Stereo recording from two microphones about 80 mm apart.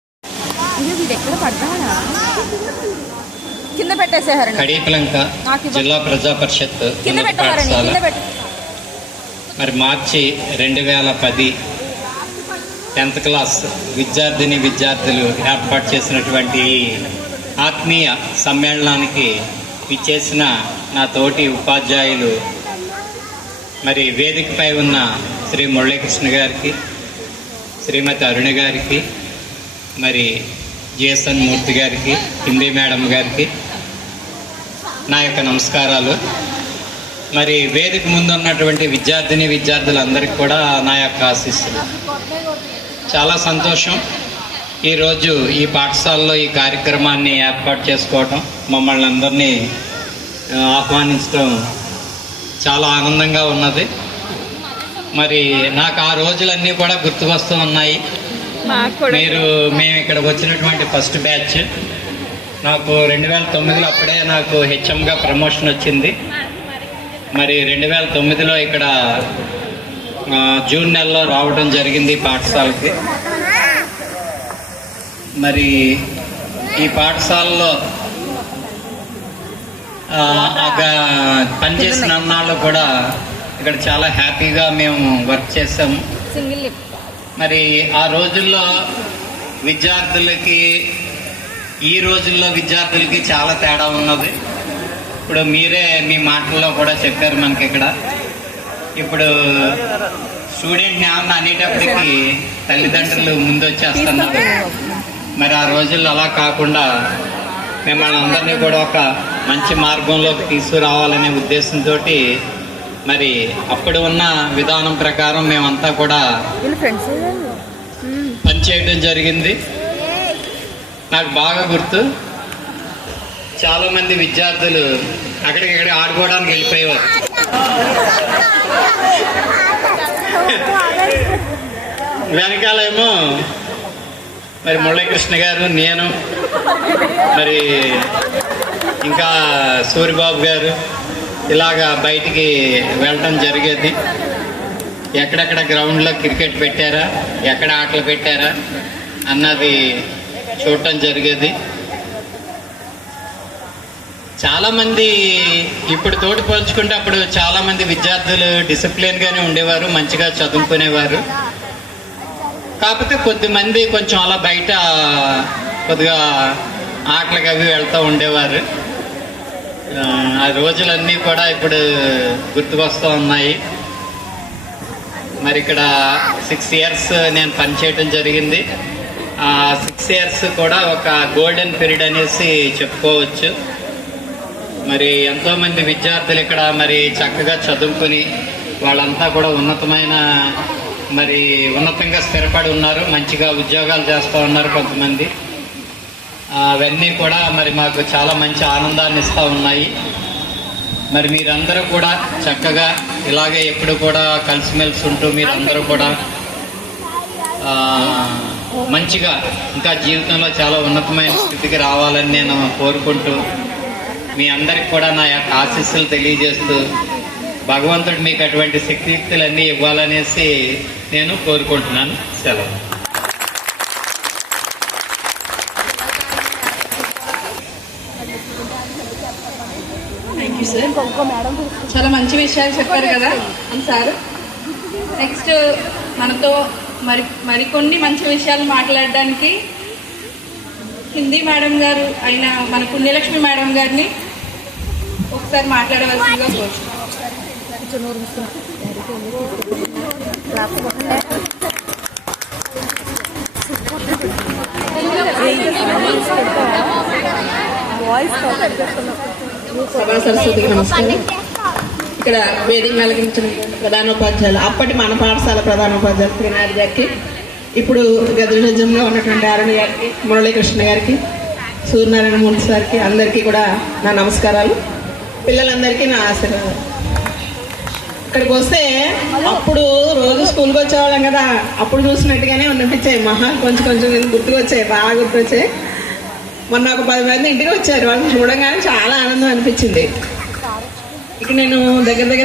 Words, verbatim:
కింద పెట్టేసేహారండి. కడియపలంక జిల్లా ప్రజా పరిషత్ పాఠశాల మరి మార్చి రెండు వేల పది టెన్త్ క్లాస్ విద్యార్థిని విద్యార్థులు ఏర్పాటు చేసినటువంటి ఆత్మీయ సమ్మేళనానికి ఇచ్చేసిన నా తోటి ఉపాధ్యాయులు మరి వేదికపై ఉన్న శ్రీ మురళీకృష్ణ గారికి, శ్రీమతి అరుణ గారికి, మరి జిఎస్ఎన్ మూర్తి గారికి, హిందీ మేడం గారికి నా యొక్క నమస్కారాలు. మరి వేదిక ముందు ఉన్నటువంటి విద్యార్థిని విద్యార్థులందరికీ కూడా నా యొక్క ఆశీస్సులు. చాలా సంతోషం ఈరోజు ఈ పాఠశాలలో ఈ కార్యక్రమాన్ని ఏర్పాటు చేసుకోవటం, మమ్మల్ని అందరినీ ఆహ్వానించడం చాలా ఆనందంగా ఉన్నది. మరి నాకు ఆ రోజులన్నీ కూడా గుర్తుకొస్తూ ఉన్నాయి. మీరు మేము ఇక్కడికి వచ్చినటువంటి ఫస్ట్ బ్యాచ్. నాకు రెండు వేల తొమ్మిదిలో అప్పుడే నాకు హెచ్ఎంగా ప్రమోషన్ వచ్చింది. మరి రెండు వేల తొమ్మిదిలో ఇక్కడ జూన్ నెలలో రావడం జరిగింది పాఠశాలకి. మరి ఈ పాఠశాలలో పనిచేసిన అన్నాళ్ళు కూడా ఇక్కడ చాలా హ్యాపీగా మేము వర్క్ చేసాము. మరి ఆ రోజుల్లో విద్యార్థులకి ఈ రోజుల్లో విద్యార్థులకి చాలా తేడా ఉన్నది. ఇప్పుడు మీరే మీ మాటల్లో కూడా చెప్పారు మనకి ఇక్కడ. ఇప్పుడు స్టూడెంట్ని ఏమన్నా అనేటప్పటికీ తల్లిదండ్రులు ముందు వచ్చేస్తున్నారు. మరి ఆ రోజుల్లో అలా కాకుండా మిమ్మల్ని అందరినీ కూడా ఒక మంచి మార్గంలోకి తీసుకురావాలనే ఉద్దేశంతో మరి అప్పుడు ఉన్న విధానం ప్రకారం మేమంతా కూడా పనిచేయడం జరిగింది. నాకు బాగా గుర్తు, చాలామంది విద్యార్థులు అక్కడికి ఇక్కడ ఆడుకోవడానికి వెళ్ళిపోయేవారు. వెనకాలేమో మరి మురళీకృష్ణ గారు, నేను, మరి ఇంకా సూర్యబాబు గారు ఇలాగా బయటికి వెళ్ళటం జరిగేది. ఎక్కడెక్కడ గ్రౌండ్లో క్రికెట్ పెట్టారా, ఎక్కడ ఆటలు పెట్టారా అన్నది చూడటం జరిగేది. చాలామంది ఇప్పుడు తోటి పోల్చుకుంటే అప్పుడు చాలామంది విద్యార్థులు డిసిప్లిన్గానే ఉండేవారు, మంచిగా చదువుకునేవారు. కాకపోతే కొద్దిమంది కొంచెం అలా బయట కొద్దిగా ఆటలకు అవి వెళ్తూ ఉండేవారు. ఆ రోజులన్నీ కూడా ఇప్పుడు గుర్తుకొస్తూ ఉన్నాయి. మరి ఇక్కడ సిక్స్ ఇయర్స్ నేను పనిచేయటం జరిగింది. ఆ సిక్స్ ఇయర్స్ కూడా ఒక గోల్డెన్ పీరియడ్ అనేసి చెప్పుకోవచ్చు. మరి ఎంతోమంది విద్యార్థులు ఇక్కడ మరి చక్కగా చదువుకుని వాళ్ళంతా కూడా ఉన్నతమైన మరి ఉన్నతంగా స్థిరపడి ఉన్నారు, మంచిగా ఉద్యోగాలు చేస్తూ ఉన్నారు కొంతమంది. అవన్నీ కూడా మరి మాకు చాలా మంచి ఆనందాన్ని ఇస్తూ ఉన్నాయి. మరి మీరందరూ కూడా చక్కగా ఇలాగే ఎప్పుడు కూడా కలిసిమెలిసి ఉంటూ మీరందరూ కూడా మంచిగా ఇంకా జీవితంలో చాలా ఉన్నతమైన స్థితికి రావాలని నేను కోరుకుంటూ మీ అందరికి కూడా నా యొక్క ఆశీస్సులు తెలియజేస్తూ భగవంతుడు మీకు అటువంటి శక్తియుక్తులన్నీ ఇవ్వాలనేసి నేను కోరుకుంటున్నాను. సెలవు. చాలా మంచి విషయాలు చెప్పారు కదా సార్. నెక్స్ట్ మనతో మరి మరికొన్ని మంచి విషయాలు మాట్లాడడానికి హిందీ మేడం గారు అయిన మన పుణ్యలక్ష్మి మేడం గారిని ఒకసారి మాట్లాడవలసిందిగా కోరుతున్నాను. సభా సరస్వతికి నమస్కారం. ఇక్కడ వేదిక వెలిగించిన ప్రధానోపాధ్యాయులు, అప్పటి మన పాఠశాల ప్రధానోపాధ్యాయులు శ్రీనాథ్ గారికి, ఇప్పుడు గదిలో ఉన్నటువంటి అరుణ్ గారికి, మురళీకృష్ణ గారికి, సూర్యనారాయణ మూర్తి సార్కి అందరికీ కూడా నా నమస్కారాలు. పిల్లలందరికీ నా ఆశీర్వాదాలు. ఇక్కడికి వస్తే అప్పుడు రోజు స్కూల్కి వచ్చేవాళ్ళం కదా, అప్పుడు చూసినట్టుగానే అనిపించాయి. మహా కొంచెం కొంచెం గుర్తుకు వచ్చాయి, బాగా గుర్తొచ్చాయి. మొన్న ఒక పది మంది ఇంటికి వచ్చారు, వాళ్ళని చూడగానే చాలా ఆనందం అనిపించింది. ఇక నేను దగ్గర దగ్గర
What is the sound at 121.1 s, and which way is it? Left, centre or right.
A man's voice, centre.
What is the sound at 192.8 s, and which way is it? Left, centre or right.
A man's voice, left.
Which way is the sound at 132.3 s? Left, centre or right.
Centre.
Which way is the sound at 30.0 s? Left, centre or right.
Centre.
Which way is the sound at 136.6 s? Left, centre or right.
Centre.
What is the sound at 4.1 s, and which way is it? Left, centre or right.
A woman's voice, right.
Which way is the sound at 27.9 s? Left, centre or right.
Centre.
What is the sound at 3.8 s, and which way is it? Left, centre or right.
Speech, right.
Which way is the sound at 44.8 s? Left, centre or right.
Centre.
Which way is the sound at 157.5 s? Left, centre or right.
Centre.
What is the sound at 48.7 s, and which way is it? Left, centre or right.
Speech, centre.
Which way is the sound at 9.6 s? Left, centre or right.
Centre.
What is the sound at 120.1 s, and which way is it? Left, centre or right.
Vehicle, right.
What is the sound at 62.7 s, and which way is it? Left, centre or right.
Speech, left.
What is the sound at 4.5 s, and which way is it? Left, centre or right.
A man's voice, centre.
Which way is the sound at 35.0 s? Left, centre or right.
Centre.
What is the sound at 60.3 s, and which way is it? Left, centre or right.
Speech, left.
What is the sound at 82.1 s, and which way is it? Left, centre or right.
A man's voice, centre.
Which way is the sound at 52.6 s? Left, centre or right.
Centre.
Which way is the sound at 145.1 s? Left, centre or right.
Centre.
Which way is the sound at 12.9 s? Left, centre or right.
Centre.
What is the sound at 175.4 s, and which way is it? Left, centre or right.
A man's voice, centre.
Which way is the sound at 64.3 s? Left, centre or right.
Left.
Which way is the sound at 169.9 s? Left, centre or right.
Centre.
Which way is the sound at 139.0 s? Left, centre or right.
Centre.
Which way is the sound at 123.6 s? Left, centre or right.
Left.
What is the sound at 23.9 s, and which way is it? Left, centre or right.
Speech, centre.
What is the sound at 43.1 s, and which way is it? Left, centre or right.
A man's voice, centre.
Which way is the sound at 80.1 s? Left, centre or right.
Centre.